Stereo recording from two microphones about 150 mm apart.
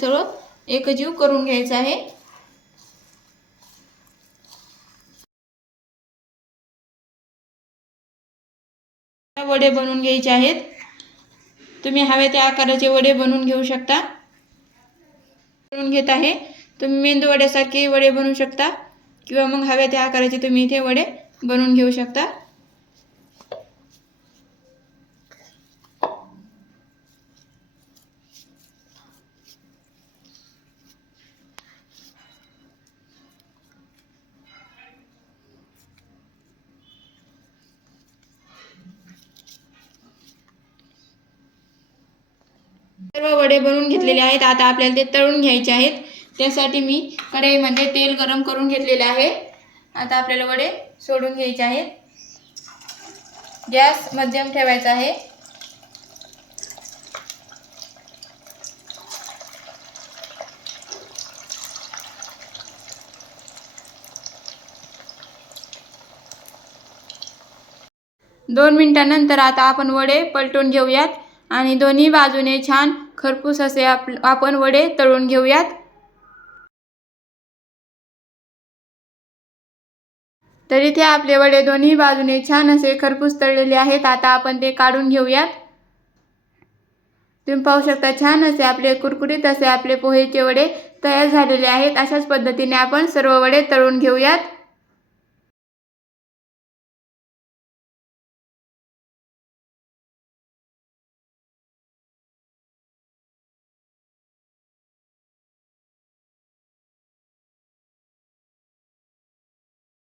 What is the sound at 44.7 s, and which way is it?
A woman's voice, 50° left (ahead or behind).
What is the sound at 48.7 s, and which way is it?
A woman's voice, 90° left.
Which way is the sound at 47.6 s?
70° left (ahead or behind).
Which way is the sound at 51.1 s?
65° left (ahead or behind).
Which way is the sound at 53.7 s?
60° left (ahead or behind).